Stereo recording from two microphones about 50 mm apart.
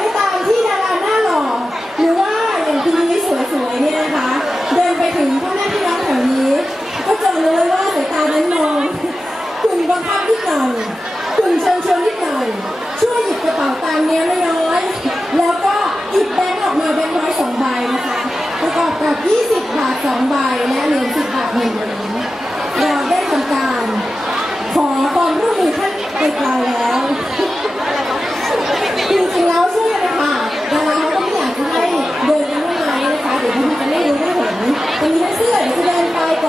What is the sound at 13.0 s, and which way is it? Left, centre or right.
Chatter, centre.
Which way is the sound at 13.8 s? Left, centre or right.
Centre.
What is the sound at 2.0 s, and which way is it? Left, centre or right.
Chatter, centre.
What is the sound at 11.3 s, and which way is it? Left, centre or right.
Chatter, centre.